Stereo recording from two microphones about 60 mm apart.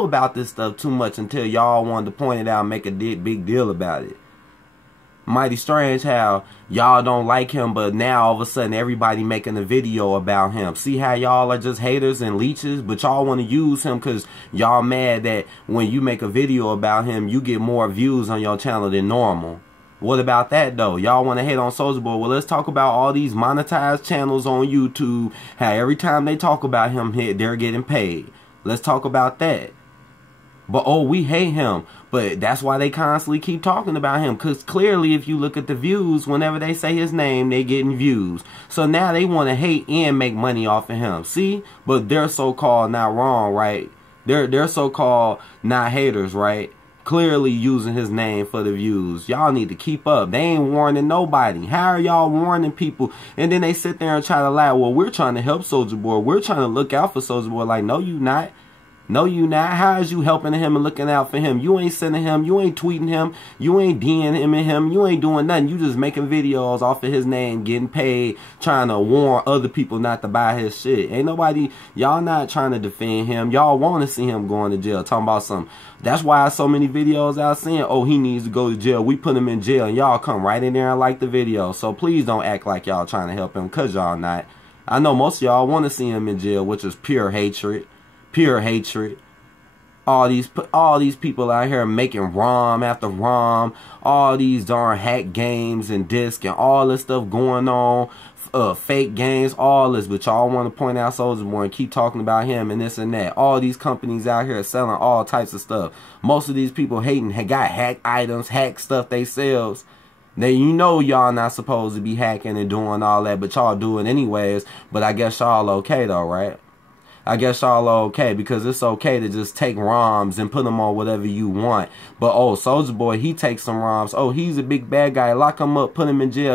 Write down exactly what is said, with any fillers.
about this stuff too much until y'all wanted to point it out and make a big deal about it. Mighty strange how y'all don't like him, but now all of a sudden everybody making a video about him. See how y'all are just haters and leeches, but y'all want to use him because y'all mad that when you make a video about him, you get more views on your channel than normal. What about that though? Y'all want to hate on Soulja Boy? Well, let's talk about all these monetized channels on YouTube. How every time they talk about him, they're getting paid. Let's talk about that. But oh, we hate him. But that's why they constantly keep talking about him. Because clearly, if you look at the views, whenever they say his name, they getting views. So now they want to hate and make money off of him. See? But they're so-called not wrong, right? They're, they're so-called not haters, right? Clearly using his name for the views. Y'all need to keep up. They ain't warning nobody. How are y'all warning people? And then they sit there and try to lie. Well, we're trying to help Soulja Boy. We're trying to look out for Soulja Boy. Like, no, you not. No, you not. How is you helping him and looking out for him? You ain't sending him. You ain't tweeting him. You ain't DMing him and him. You ain't doing nothing. You just making videos off of his name, getting paid, trying to warn other people not to buy his shit. Ain't nobody, y'all not trying to defend him. Y'all want to see him going to jail. Talking about something. That's why so many videos out saying, oh, he needs to go to jail. We put him in jail. And y'all come right in there and like the video. So please don't act like y'all trying to help him, because y'all not. I know most of y'all want to see him in jail, which is pure hatred. Pure hatred. All these all these people out here making ROM after ROM, all these darn hack games and disc and all this stuff going on, uh, fake games, all this. But y'all want to point out Soulja Boy and keep talking about him and this and that. All these companies out here selling all types of stuff. Most of these people hating got hack items, hack stuff they sells. Then you know y'all not supposed to be hacking and doing all that, but y'all do it anyways. But I guess y'all okay though, right? I guess y'all are okay, because it's okay to just take ROMs and put them on whatever you want. But oh, Soulja Boy, he takes some ROMs. Oh, he's a big bad guy. Lock him up, put him in jail.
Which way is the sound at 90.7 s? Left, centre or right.
Left.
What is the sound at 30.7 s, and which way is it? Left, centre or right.
A man's voice, left.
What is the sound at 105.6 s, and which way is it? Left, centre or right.
Speech, left.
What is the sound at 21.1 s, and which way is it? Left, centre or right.
A man's voice, left.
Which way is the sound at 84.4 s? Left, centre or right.
Left.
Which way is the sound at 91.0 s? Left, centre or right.
Left.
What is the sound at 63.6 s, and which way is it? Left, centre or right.
Speech, left.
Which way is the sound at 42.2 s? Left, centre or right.
Left.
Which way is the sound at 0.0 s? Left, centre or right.
Left.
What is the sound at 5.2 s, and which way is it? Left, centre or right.
Speech, left.